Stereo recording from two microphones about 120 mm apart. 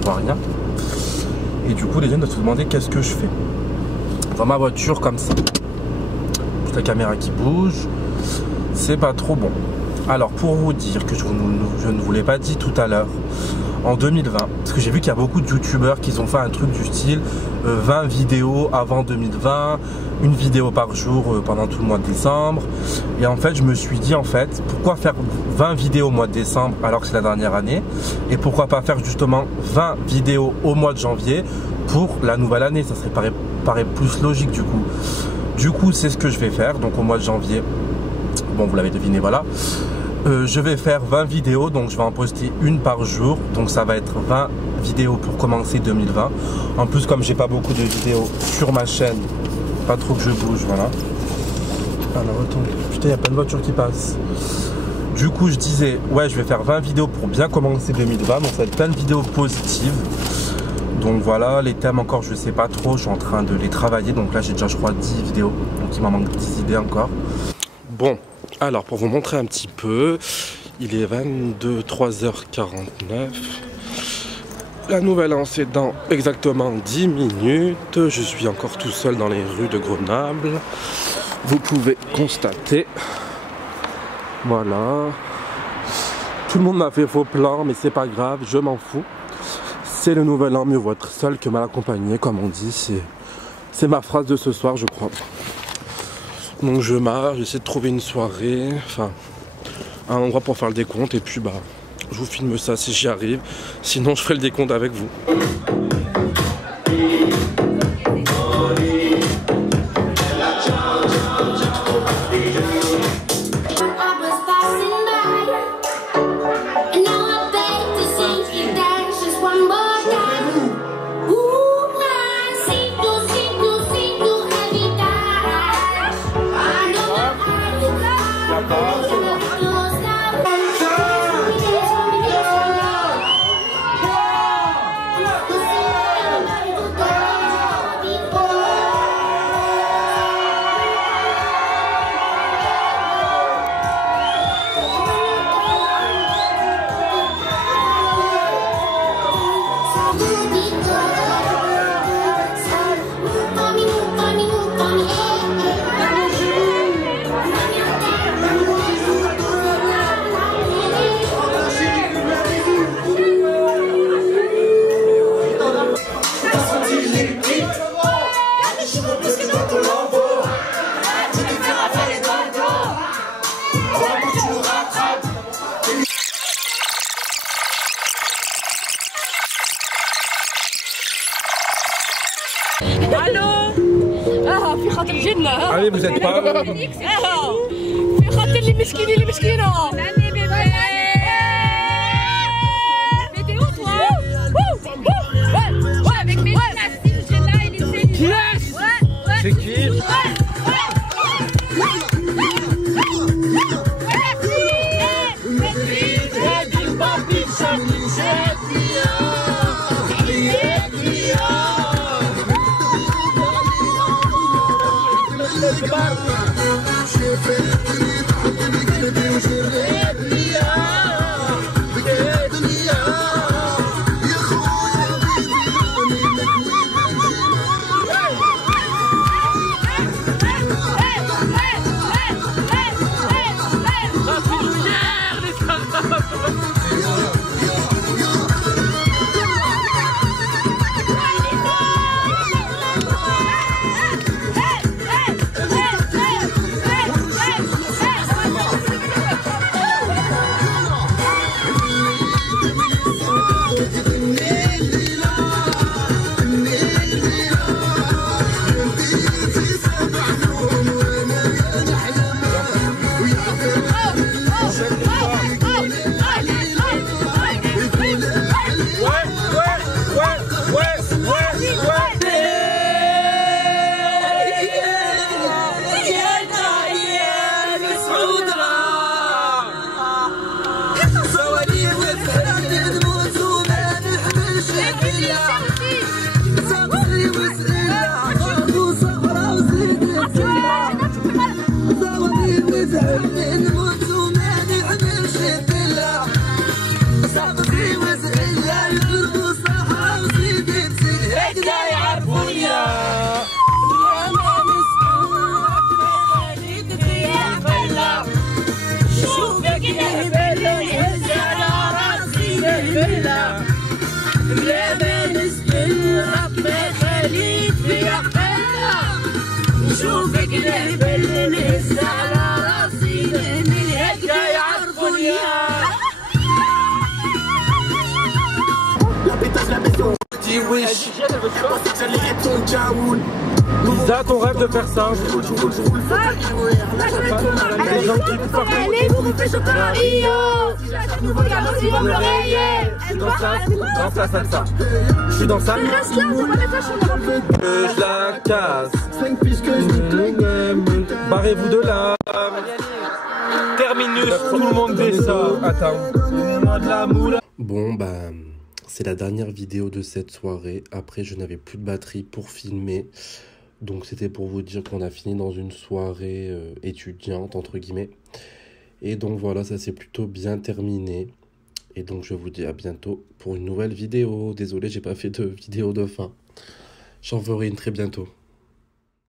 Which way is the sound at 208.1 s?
40° right (ahead or behind).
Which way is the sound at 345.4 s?
15° right (ahead or behind).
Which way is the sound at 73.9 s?
5° left (ahead or behind).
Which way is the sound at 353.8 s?
10° left (ahead or behind).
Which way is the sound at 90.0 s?
20° right (ahead or behind).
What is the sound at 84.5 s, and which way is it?
Speech, 20° right (ahead or behind).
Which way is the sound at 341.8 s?
5° right (ahead or behind).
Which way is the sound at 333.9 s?
15° right (ahead or behind).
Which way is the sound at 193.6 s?
10° left (ahead or behind).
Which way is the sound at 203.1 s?
90° right.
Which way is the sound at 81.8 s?
40° right (ahead or behind).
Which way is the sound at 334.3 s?
25° right (ahead or behind).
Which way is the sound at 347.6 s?
15° right (ahead or behind).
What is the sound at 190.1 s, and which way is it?
Music, 10° left (ahead or behind).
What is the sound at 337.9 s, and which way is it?
Music, 20° right (ahead or behind).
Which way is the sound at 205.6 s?
15° right (ahead or behind).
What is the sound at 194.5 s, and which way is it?
Music, 5° right (ahead or behind).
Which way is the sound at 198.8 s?
5° left (ahead or behind).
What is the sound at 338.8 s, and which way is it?
Music, centre (ahead or behind).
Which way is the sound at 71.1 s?
Centre (ahead or behind).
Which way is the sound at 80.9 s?
10° right (ahead or behind).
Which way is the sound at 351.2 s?
15° right (ahead or behind).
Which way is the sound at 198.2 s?
25° left (ahead or behind).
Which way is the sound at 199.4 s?
10° right (ahead or behind).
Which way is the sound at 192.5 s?
5° right (ahead or behind).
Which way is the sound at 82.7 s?
20° right (ahead or behind).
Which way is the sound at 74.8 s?
5° left (ahead or behind).